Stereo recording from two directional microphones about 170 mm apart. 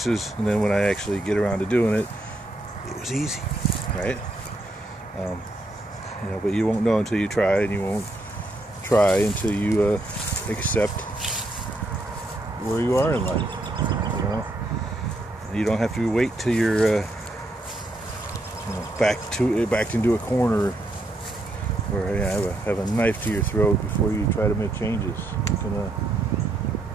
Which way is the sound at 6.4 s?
5° left (ahead or behind).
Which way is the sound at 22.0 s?
5° left (ahead or behind).